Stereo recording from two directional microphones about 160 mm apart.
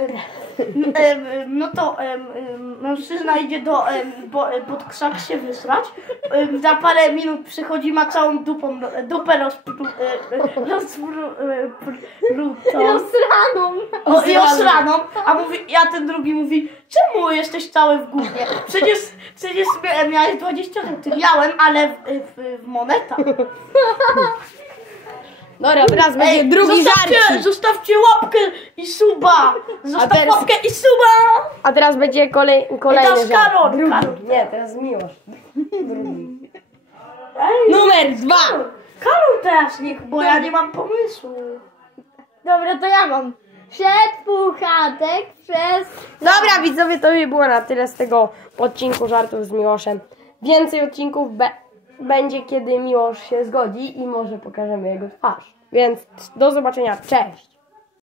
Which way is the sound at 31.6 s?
15° left (ahead or behind).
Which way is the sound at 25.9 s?
20° left (ahead or behind).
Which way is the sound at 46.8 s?
15° left (ahead or behind).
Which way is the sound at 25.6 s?
40° left (ahead or behind).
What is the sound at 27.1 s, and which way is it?
Speech, 5° right (ahead or behind).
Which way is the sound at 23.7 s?
15° left (ahead or behind).